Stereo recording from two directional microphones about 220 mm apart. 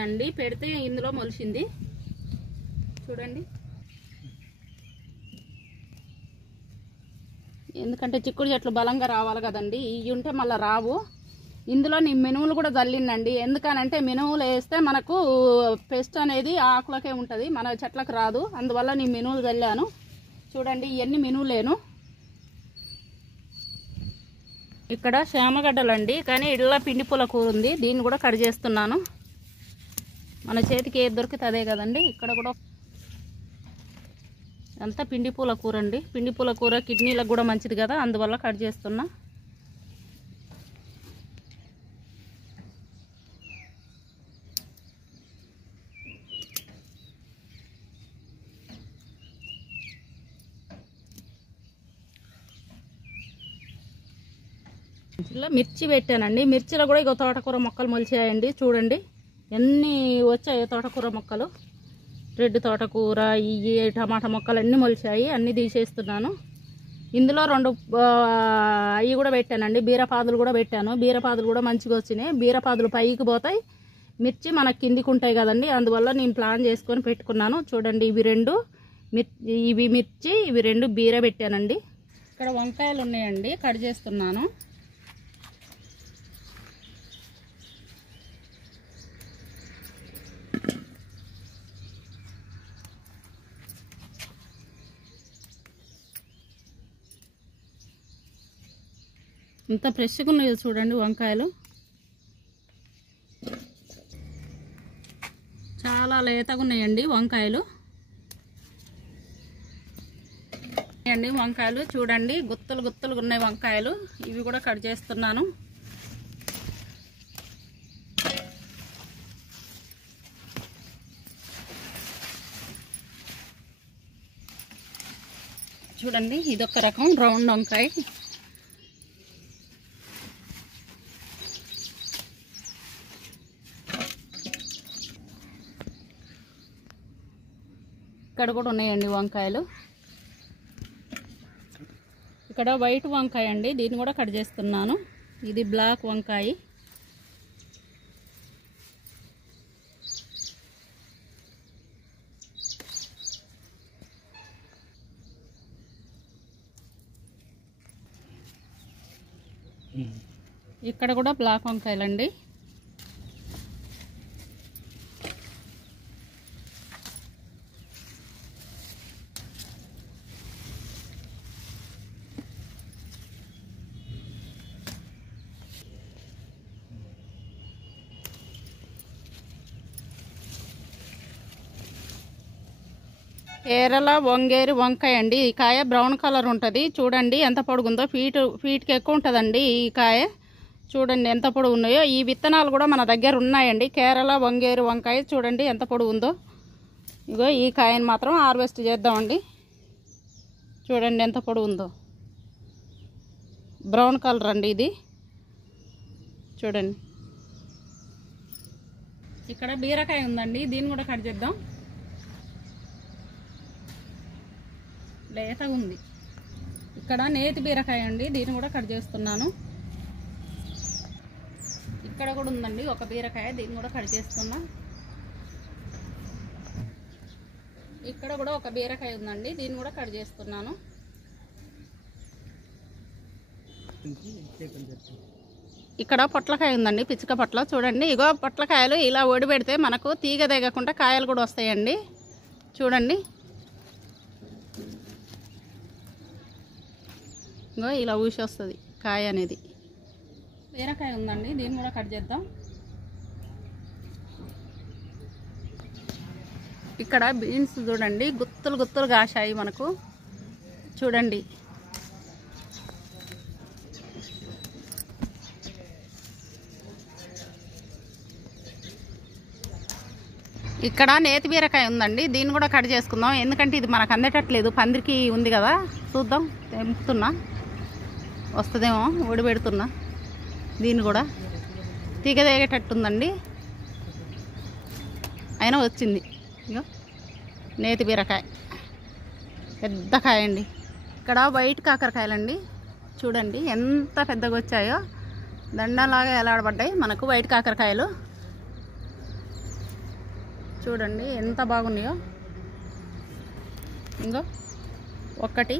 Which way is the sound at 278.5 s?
5° left (ahead or behind).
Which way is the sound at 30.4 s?
5° left (ahead or behind).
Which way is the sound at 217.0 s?
45° right (ahead or behind).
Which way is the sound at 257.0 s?
15° right (ahead or behind).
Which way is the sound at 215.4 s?
35° right (ahead or behind).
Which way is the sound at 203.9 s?
Centre (ahead or behind).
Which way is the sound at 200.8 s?
Centre (ahead or behind).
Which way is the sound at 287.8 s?
Centre (ahead or behind).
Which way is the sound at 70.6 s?
20° left (ahead or behind).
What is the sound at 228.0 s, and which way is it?
A woman's voice, 20° right (ahead or behind).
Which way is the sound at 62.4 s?
5° left (ahead or behind).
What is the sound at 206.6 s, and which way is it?
A woman's voice, centre (ahead or behind).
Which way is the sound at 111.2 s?
70° right (ahead or behind).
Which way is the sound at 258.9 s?
15° right (ahead or behind).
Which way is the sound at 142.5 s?
25° right (ahead or behind).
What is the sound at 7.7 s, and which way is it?
A woman's voice, 20° left (ahead or behind).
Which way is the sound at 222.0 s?
30° right (ahead or behind).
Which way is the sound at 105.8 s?
50° right (ahead or behind).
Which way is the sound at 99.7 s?
40° right (ahead or behind).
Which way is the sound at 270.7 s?
Centre (ahead or behind).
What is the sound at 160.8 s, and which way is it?
A woman's voice, 30° right (ahead or behind).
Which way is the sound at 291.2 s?
15° right (ahead or behind).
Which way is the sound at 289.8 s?
Centre (ahead or behind).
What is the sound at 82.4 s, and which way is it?
A woman's voice, 40° right (ahead or behind).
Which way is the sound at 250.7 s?
35° right (ahead or behind).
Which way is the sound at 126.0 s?
40° right (ahead or behind).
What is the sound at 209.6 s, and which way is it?
A woman's voice, 30° right (ahead or behind).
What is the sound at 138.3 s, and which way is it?
A woman's voice, 15° left (ahead or behind).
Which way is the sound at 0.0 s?
55° right (ahead or behind).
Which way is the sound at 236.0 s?
5° left (ahead or behind).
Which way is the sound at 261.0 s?
15° right (ahead or behind).